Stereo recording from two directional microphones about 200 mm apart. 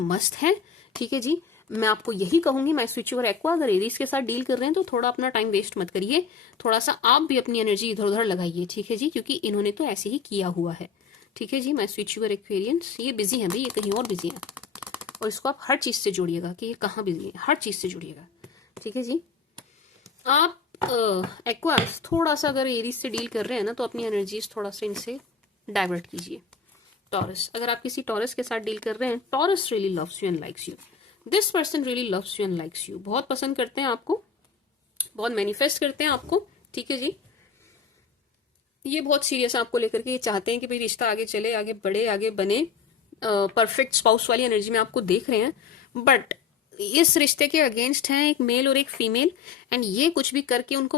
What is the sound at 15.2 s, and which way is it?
Speech, 15° left (ahead or behind).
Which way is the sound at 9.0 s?
40° left (ahead or behind).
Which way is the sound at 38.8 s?
35° left (ahead or behind).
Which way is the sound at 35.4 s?
15° left (ahead or behind).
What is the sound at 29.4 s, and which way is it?
Speech, 25° left (ahead or behind).